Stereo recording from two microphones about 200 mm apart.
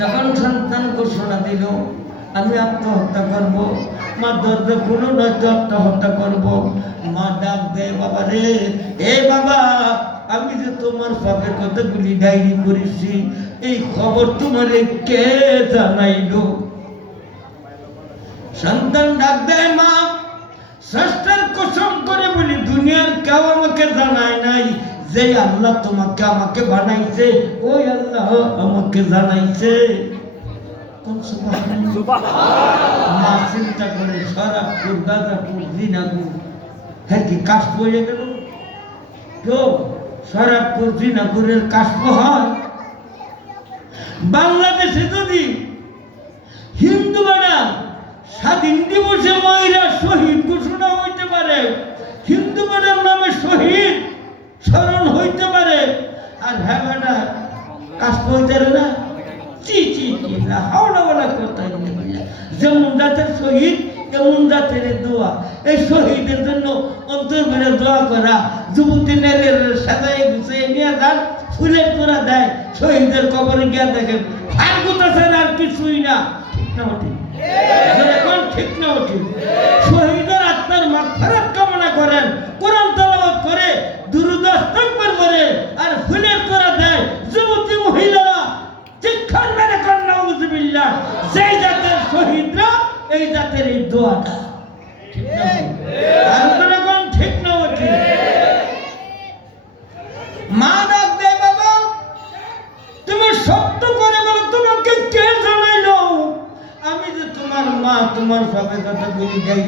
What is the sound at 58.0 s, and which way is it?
Speech, 65° right (ahead or behind).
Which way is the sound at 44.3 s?
60° right (ahead or behind).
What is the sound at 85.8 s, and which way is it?
Crowd, 65° right (ahead or behind).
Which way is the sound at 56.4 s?
60° right (ahead or behind).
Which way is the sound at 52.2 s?
65° right (ahead or behind).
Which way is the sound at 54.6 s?
65° right (ahead or behind).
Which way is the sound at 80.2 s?
65° right (ahead or behind).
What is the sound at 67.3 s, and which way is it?
Speech, 65° right (ahead or behind).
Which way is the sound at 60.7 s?
65° right (ahead or behind).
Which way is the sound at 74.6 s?
65° right (ahead or behind).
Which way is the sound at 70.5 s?
65° right (ahead or behind).